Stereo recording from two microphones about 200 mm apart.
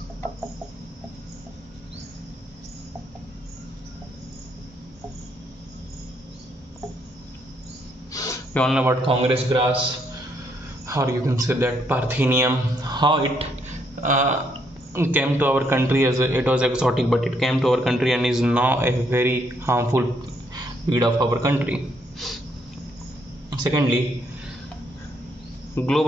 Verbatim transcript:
We all know about Congress grass, or you can say that Parthenium, how it uh, came to our country as a, it was exotic, but it came to our country and is now a very harmful weed of our country. Secondly, global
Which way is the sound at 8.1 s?
15° left (ahead or behind).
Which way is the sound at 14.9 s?
10° right (ahead or behind).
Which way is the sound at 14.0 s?
40° right (ahead or behind).